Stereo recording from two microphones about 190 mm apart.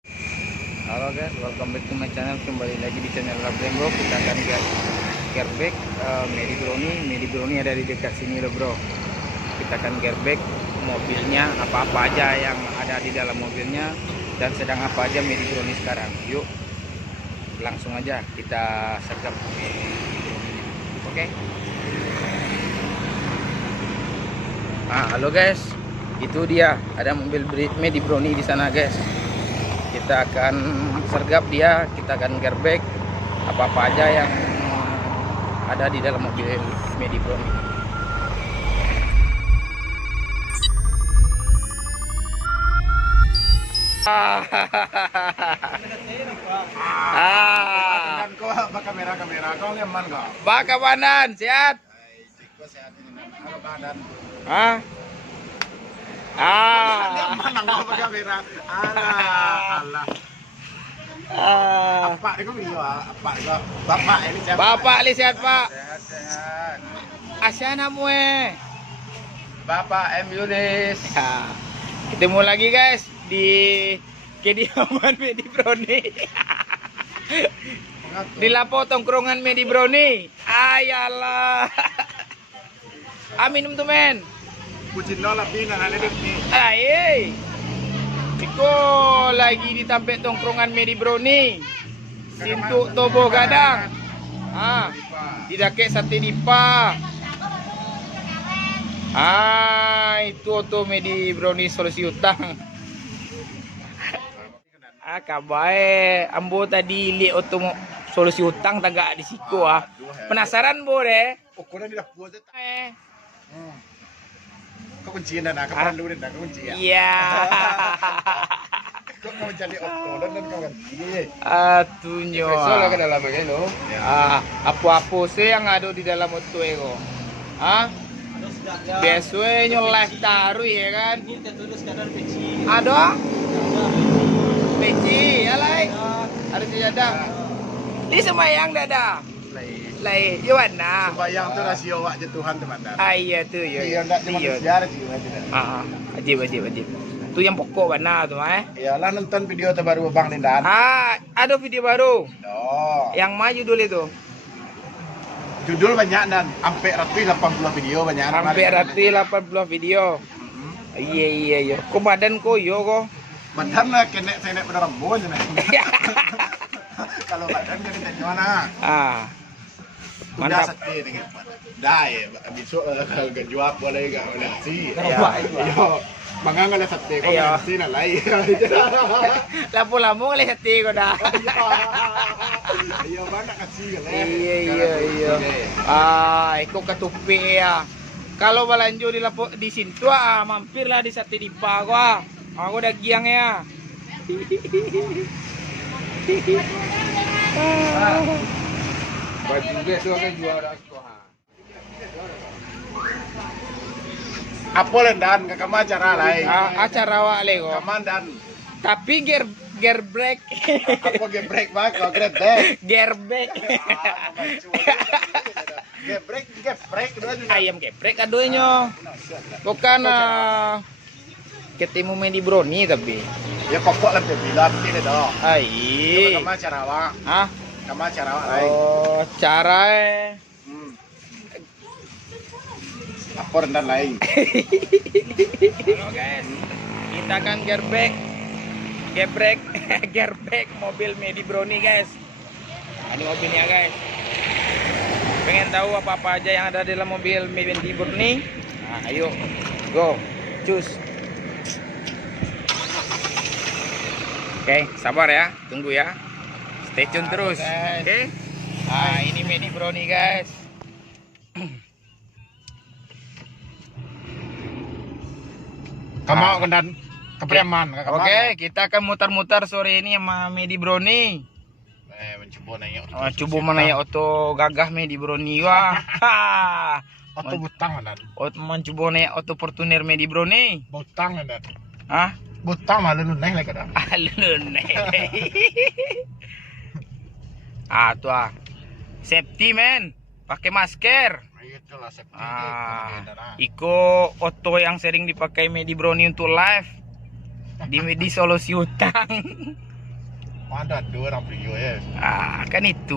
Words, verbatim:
Halo guys, welcome back to my channel. Kembali lagi di channel Rableng bro. Kita akan lihat gearback uh, Medi Brownie. Medi Brownie ada di dekat sini loh bro. Kita akan gearback mobilnya, apa-apa aja yang ada di dalam mobilnya dan sedang apa aja Medi Brownie sekarang. Yuk langsung aja kita sergap Medi Brownie. Oke okay? Nah, halo guys, itu dia ada mobil Medi Brownie di sana guys. Kita akan sergap dia, kita akan gearback apa-apa aja yang ada di dalam mobil Medi Brownie. Ah, kamera kamera kau ngeman kau. Baka banan, sehat. Ah. Ah. Mana kau pakai kamera? Allah, Allah. Ah. Apa itu bisa? Apa itu? Bapak ini siapa? Bapak ini sehat Pak. Sehat sehat. Asyana mue. Bapak M Yunis. Ya. Ketemu lagi guys di kediaman Medi Brownie. Di lapo tongkrongan Medi Brownie. Ayalah. Ah, minum tuh men. Pucin nolak bina ada di. Ay. Iko lagi di tampek tongkrongan Medi Brownie. Sintuk tobo gadang. Ah. Didake sate dipa. Ah, itu tuh Medi Brownie solusi utang. Ah, kabae ambo tadi lihat oto solusi utang tagak di siku ah. Penasaran bo deh. Ukuran dia buat eh. Hmm. Kau kuncian dan aku pandu dan aku kuncian. Iya. Kau mau jadi oto dan kau kan. Ah, tunyo. Soalnya ke dalam aja lo. Ah, apa-apa sih yang ada di dalam oto ego. Ah? Biasanya live taruh ya kan. Ada? Peci, ya lai. Ada sejadah. Ini semayang dada. Lai, yawan nah. Sembayang tu rasio wak je Tuhan teman-teman. Ah iya tu, ya. Iya enggak cuma sejarah sih macam. Ah, wajib wajib wajib. Tu yang pokok benar tu eh. Iyalah nonton video terbaru Bang Lindan. Ah, ada video baru. Oh. Yang mana judul itu? Judul banyak dan sampai ratus delapan puluh video banyak. Sampai ratus delapan puluh video. Iya iya iya. Kok badan kok yo kok. Badan lah kena saya nak pada rambut je nak. Kalau badan kan kita gimana? Ah. mantap dai bisa gajuap boleh gak nasi yo mangang ala sate ko nasi na lai lapu-lapu ala sate ko dah ayo mana kasih gale iya iya iya ah iko katupi ya kalau balanjo di lapo di Sintu ah mampirlah di Sate Dipa gua aku udah giang ya baju besok kan juara sekolah. Apa lendan ke kamu acara lain? Acara wak lego. Kamandan. Tapi gear gear brake. Apa gear brake mak? Kalau gear brake. Gear brake. Gear brake, gear brake dua juga. Ayam gear brake aduhnya. Bukan ketemu main di Broni tapi. Ya pokok lah bilang ini dah. Ai. Kamu acara wak? Hah? Kamu cara apa? Oh, cara eh. Hmm. Apa rendah lain? Halo guys, kita kan gearback, gearback, gearback mobil Medi Broni guys. Ini mobilnya guys. Pengen tahu apa-apa aja yang ada di dalam mobil Medi Broni? Nah, ayo, go, cus. Oke, sabar ya, tunggu ya. Stay tune terus, oke? Okay? Nah, ini Medi Broni guys. Kamu kendan kepriaman. Oke, okay, kita akan mutar-mutar sore ini sama Medi Broni. Eh, mencoba naik auto. Oh, coba naik auto gagah Medi Broni wah. Auto butang kendan. Auto mencoba naik auto Fortuner Medi Broni. Butang kendan. Hah? Butang malu naik lagi kendan. Malu naik. Ah tuh ah, safety men, pakai masker. Itulah safety. Ah, iko auto yang sering dipakai Medi Broni untuk live di di solusi utang. Ada dua orang video ya. Ah kan itu.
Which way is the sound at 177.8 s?
50° right (ahead or behind).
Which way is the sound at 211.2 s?
Centre (ahead or behind).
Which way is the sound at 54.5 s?
Centre (ahead or behind).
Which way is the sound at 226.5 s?
Centre (ahead or behind).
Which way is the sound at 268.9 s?
15° right (ahead or behind).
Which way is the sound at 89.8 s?
20° right (ahead or behind).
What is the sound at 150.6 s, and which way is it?
Speech, 15° right (ahead or behind).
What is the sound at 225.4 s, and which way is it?
Speech, 20° right (ahead or behind).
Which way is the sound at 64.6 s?
20° right (ahead or behind).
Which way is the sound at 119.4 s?
15° right (ahead or behind).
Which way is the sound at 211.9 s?
20° right (ahead or behind).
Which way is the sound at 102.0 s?
20° right (ahead or behind).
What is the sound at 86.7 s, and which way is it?
Speech, 65° right (ahead or behind).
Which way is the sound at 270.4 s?
30° right (ahead or behind).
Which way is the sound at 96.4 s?
15° right (ahead or behind).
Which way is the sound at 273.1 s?
5° right (ahead or behind).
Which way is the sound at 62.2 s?
15° right (ahead or behind).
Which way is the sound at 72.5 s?
65° right (ahead or behind).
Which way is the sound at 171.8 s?
25° right (ahead or behind).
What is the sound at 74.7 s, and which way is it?
Speech, 25° right (ahead or behind).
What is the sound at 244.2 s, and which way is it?
Vehicle, 50° left (ahead or behind).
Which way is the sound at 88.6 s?
15° right (ahead or behind).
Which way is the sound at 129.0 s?
20° right (ahead or behind).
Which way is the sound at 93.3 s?
20° right (ahead or behind).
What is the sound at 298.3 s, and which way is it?
Speech, 10° right (ahead or behind).